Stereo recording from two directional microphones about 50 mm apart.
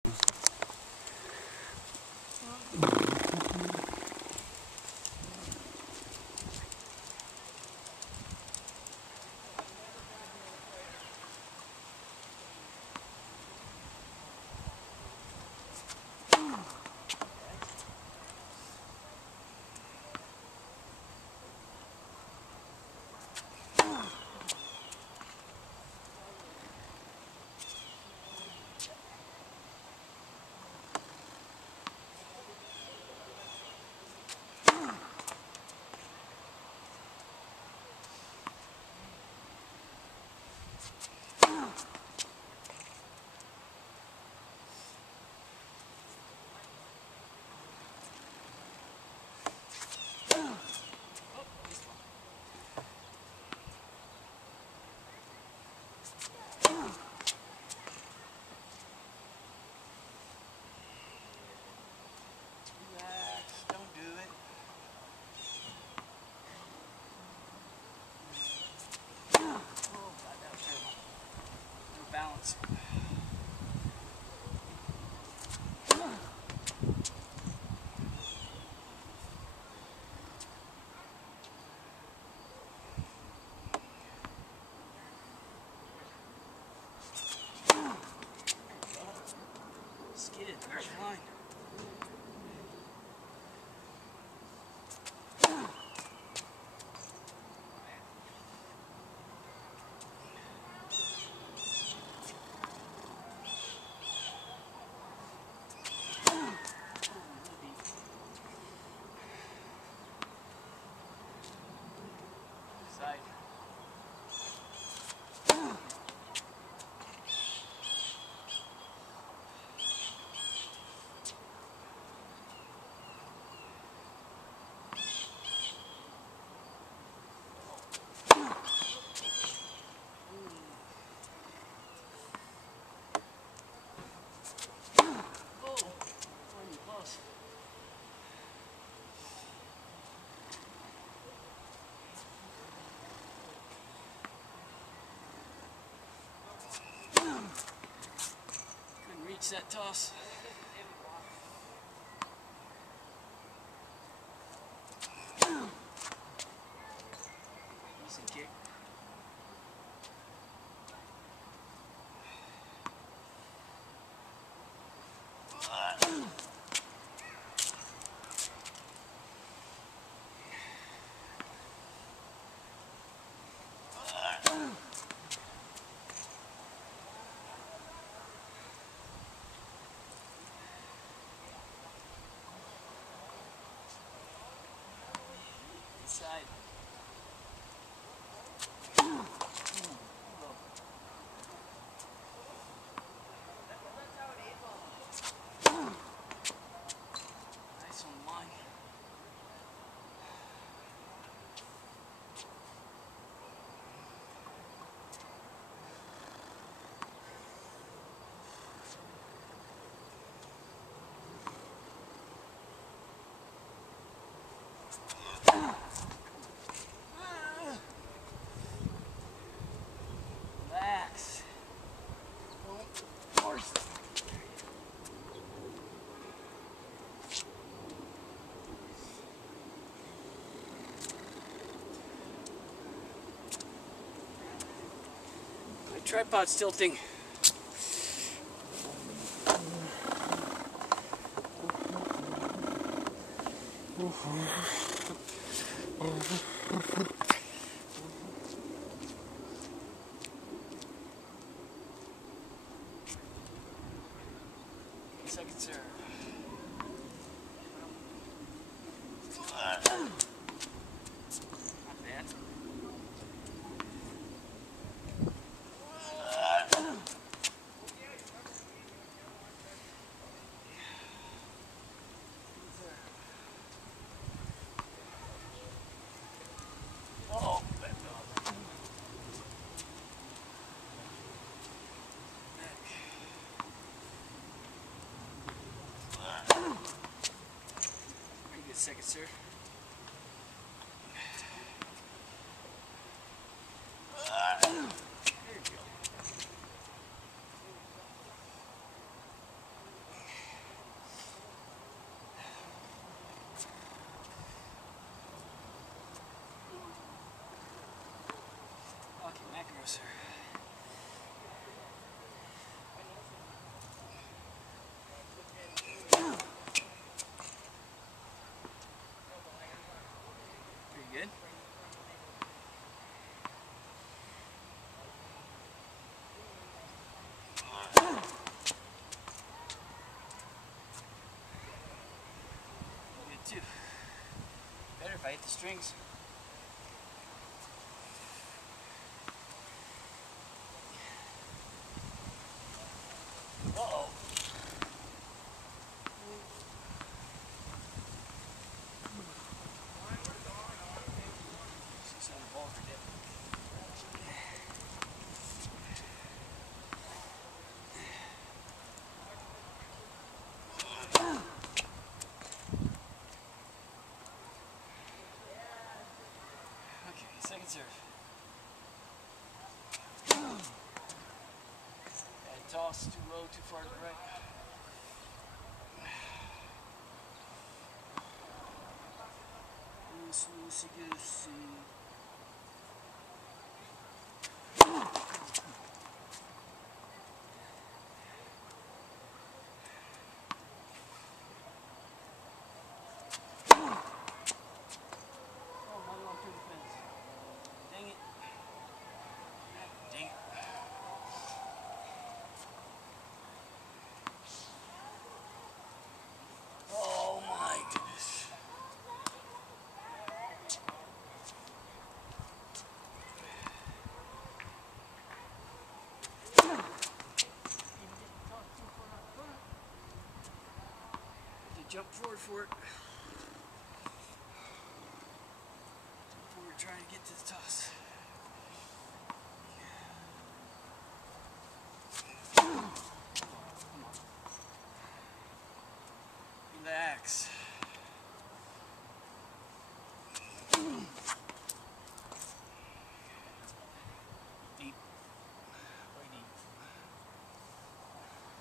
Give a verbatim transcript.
Balance. Skid, there's your line. That toss. Decent kick. Side. Nice on line. My tripod's tilting. Second serve. Not bad. Oh, bad dog. Pretty good second serve. Okay, macro serve. Pretty good. Good too. Better if I hit the strings. Uh-oh. Six hundred balls for dip. Okay, second serve. Bad toss, too low, too far to the right. Loose, loosey goosey. Jump forward for it. Jump forward, trying to get to the toss. Relax.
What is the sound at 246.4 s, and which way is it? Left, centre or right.
Purr, left.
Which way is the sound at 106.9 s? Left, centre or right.
Centre.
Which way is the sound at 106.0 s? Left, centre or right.
Left.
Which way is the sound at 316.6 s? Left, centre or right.
Centre.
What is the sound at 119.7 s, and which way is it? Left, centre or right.
Bird, left.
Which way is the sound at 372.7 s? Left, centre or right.
Centre.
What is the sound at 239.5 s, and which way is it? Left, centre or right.
Vehicle, right.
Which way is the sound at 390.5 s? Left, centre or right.
Centre.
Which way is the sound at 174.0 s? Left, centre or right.
Centre.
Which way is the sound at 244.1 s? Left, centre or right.
Right.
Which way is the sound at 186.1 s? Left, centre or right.
Centre.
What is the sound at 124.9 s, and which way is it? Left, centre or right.
Crow, left.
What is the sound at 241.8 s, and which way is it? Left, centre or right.
Purr, right.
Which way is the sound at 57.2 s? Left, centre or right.
Centre.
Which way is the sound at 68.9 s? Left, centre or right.
Centre.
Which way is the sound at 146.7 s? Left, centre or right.
Centre.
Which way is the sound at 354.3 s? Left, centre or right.
Centre.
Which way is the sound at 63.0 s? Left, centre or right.
Left.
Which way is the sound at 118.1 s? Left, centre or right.
Left.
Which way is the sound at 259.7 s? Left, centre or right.
Centre.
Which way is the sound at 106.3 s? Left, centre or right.
Centre.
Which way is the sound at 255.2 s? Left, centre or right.
Centre.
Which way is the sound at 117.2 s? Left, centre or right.
Left.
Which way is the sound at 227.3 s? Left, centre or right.
Centre.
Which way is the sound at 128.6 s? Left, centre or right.
Left.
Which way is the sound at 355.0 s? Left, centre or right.
Centre.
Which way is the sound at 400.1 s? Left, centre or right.
Centre.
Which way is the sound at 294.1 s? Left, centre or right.
Centre.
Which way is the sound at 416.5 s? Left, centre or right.
Centre.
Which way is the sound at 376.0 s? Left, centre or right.
Centre.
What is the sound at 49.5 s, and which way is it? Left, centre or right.
Chop, centre.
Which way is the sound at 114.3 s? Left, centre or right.
Left.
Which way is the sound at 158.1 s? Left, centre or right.
Centre.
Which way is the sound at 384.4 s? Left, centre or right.
Centre.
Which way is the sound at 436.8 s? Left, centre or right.
Centre.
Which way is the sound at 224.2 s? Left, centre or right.
Centre.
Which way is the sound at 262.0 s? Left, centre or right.
Centre.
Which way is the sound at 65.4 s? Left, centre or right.
Left.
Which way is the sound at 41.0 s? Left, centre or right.
Centre.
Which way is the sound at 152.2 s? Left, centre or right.
Centre.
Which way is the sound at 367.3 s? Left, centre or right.
Centre.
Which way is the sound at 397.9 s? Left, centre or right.
Centre.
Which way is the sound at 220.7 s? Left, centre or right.
Centre.